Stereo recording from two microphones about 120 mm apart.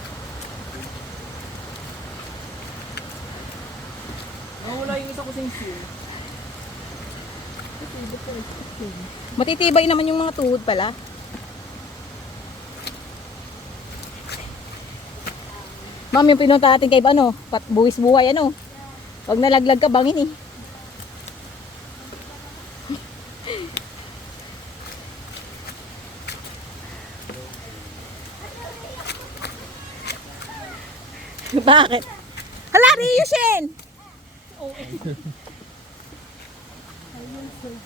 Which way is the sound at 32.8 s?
Centre (ahead or behind).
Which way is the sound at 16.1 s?
40° left (ahead or behind).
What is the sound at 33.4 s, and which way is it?
Speech, 20° right (ahead or behind).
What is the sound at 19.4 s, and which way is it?
Speech, 40° left (ahead or behind).